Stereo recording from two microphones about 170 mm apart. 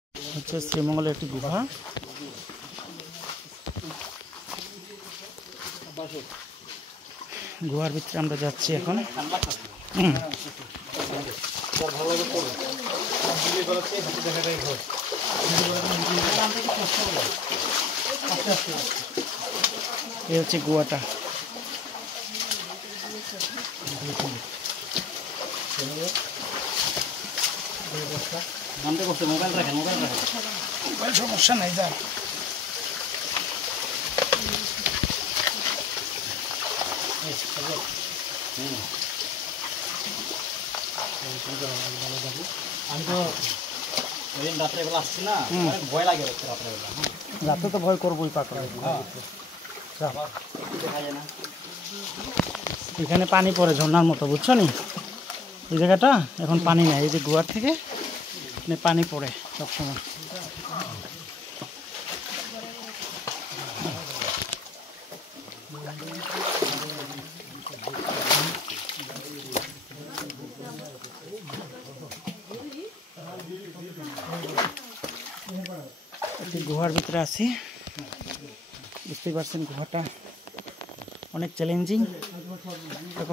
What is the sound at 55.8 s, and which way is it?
Speech, centre (ahead or behind).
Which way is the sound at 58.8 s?
5° left (ahead or behind).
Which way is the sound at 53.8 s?
5° right (ahead or behind).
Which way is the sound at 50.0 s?
15° left (ahead or behind).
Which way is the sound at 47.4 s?
25° left (ahead or behind).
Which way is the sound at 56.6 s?
15° right (ahead or behind).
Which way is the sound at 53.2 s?
15° right (ahead or behind).